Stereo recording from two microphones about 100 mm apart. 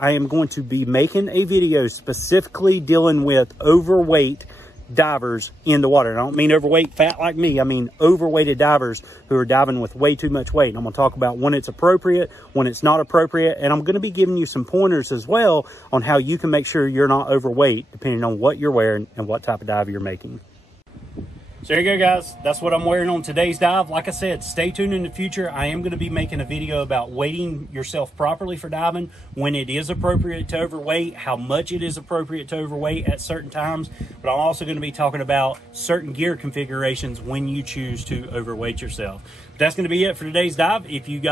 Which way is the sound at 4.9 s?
25° left (ahead or behind).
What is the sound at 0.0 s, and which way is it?
Speech, 25° left (ahead or behind).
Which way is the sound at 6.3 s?
15° left (ahead or behind).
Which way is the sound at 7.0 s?
5° right (ahead or behind).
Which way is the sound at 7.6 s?
30° left (ahead or behind).